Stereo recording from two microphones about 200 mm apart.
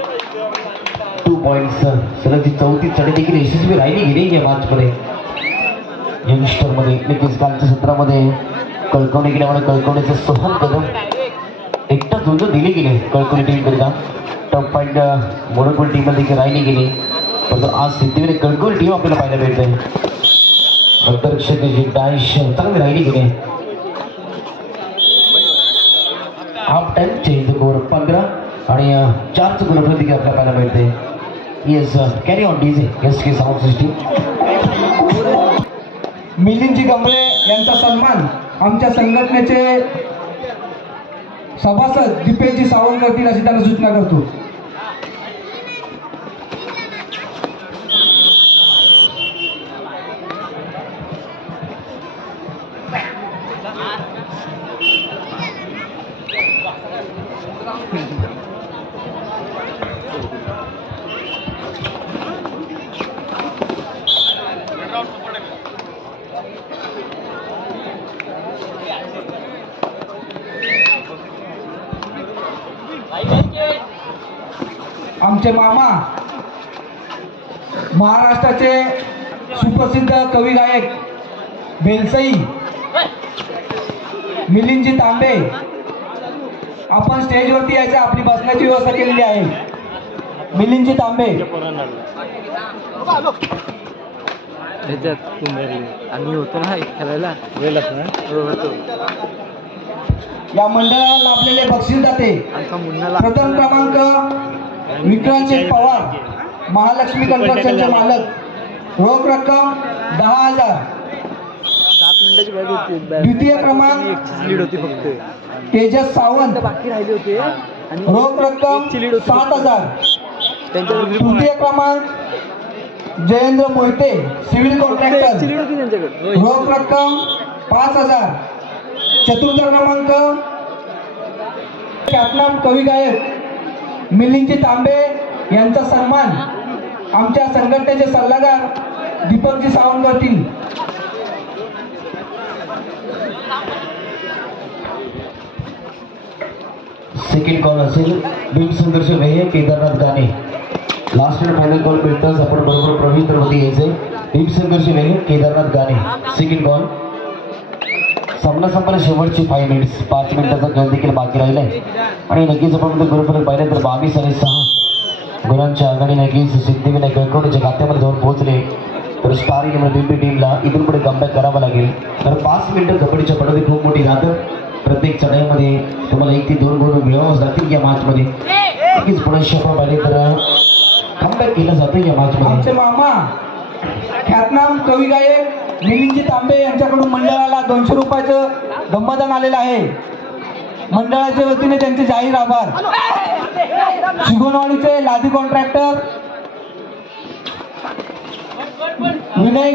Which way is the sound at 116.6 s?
15° right (ahead or behind).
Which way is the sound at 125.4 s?
15° right (ahead or behind).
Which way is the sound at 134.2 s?
55° left (ahead or behind).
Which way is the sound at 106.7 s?
50° left (ahead or behind).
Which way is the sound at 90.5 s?
5° right (ahead or behind).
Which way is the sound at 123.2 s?
15° left (ahead or behind).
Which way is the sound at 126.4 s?
50° left (ahead or behind).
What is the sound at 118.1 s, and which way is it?
Music, 30° left (ahead or behind).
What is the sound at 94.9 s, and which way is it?
Speech, 10° right (ahead or behind).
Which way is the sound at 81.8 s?
60° left (ahead or behind).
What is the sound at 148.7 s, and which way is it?
A woman's voice, 55° left (ahead or behind).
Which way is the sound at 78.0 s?
60° left (ahead or behind).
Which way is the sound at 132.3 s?
45° left (ahead or behind).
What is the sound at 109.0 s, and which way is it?
Speech, 50° left (ahead or behind).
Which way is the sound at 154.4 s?
60° left (ahead or behind).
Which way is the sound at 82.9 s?
20° left (ahead or behind).